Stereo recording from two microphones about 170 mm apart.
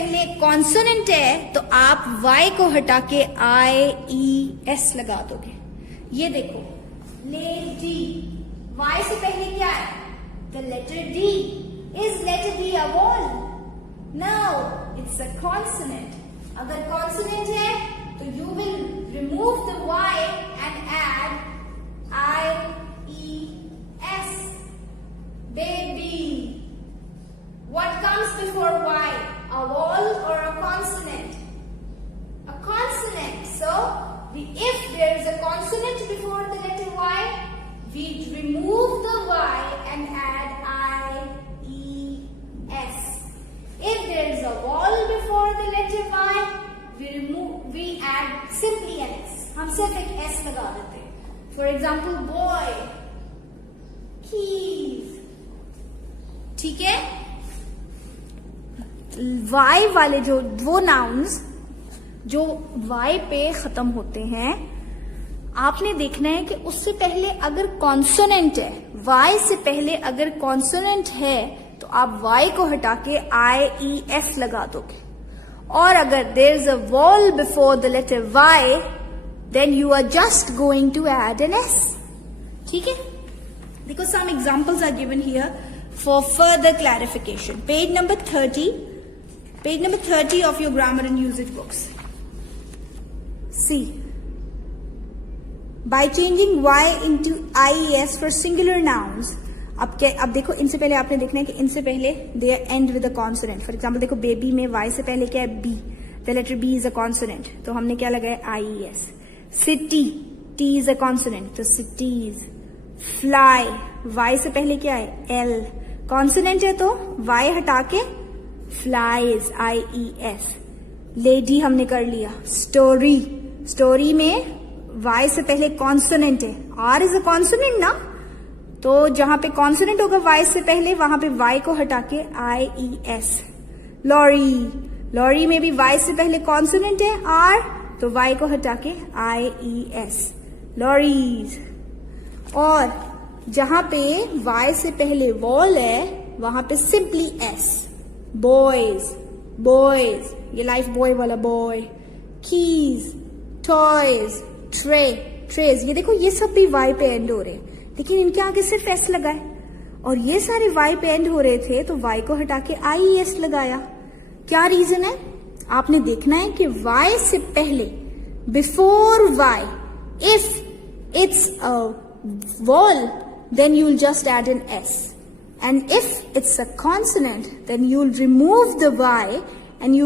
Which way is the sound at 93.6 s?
20° left (ahead or behind).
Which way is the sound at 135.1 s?
15° left (ahead or behind).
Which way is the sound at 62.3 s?
40° left (ahead or behind).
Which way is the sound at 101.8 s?
30° left (ahead or behind).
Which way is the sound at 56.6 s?
50° left (ahead or behind).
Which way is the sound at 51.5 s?
60° left (ahead or behind).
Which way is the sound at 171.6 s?
20° left (ahead or behind).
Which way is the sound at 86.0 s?
40° left (ahead or behind).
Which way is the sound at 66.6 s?
25° left (ahead or behind).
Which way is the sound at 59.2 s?
15° left (ahead or behind).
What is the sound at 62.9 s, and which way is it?
A woman's voice, 25° left (ahead or behind).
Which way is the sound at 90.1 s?
40° left (ahead or behind).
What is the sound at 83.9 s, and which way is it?
A woman's voice, 55° left (ahead or behind).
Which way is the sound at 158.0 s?
20° left (ahead or behind).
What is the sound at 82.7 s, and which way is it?
A woman's voice, 35° left (ahead or behind).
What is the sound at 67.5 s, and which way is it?
A woman's voice, 30° left (ahead or behind).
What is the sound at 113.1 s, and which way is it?
A woman's voice, 10° left (ahead or behind).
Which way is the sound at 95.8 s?
20° left (ahead or behind).